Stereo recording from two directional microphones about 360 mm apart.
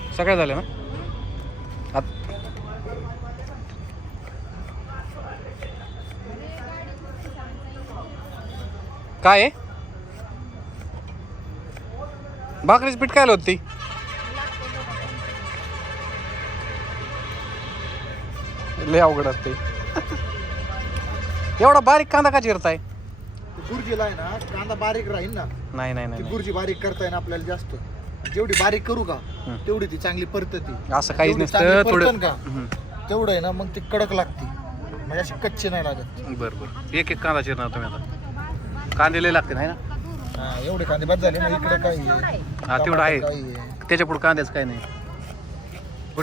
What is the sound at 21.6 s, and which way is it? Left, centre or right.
Speech, centre.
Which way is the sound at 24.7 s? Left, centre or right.
Centre.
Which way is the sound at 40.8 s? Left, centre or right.
Centre.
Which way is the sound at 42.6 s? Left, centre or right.
Centre.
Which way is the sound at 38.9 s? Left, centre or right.
Centre.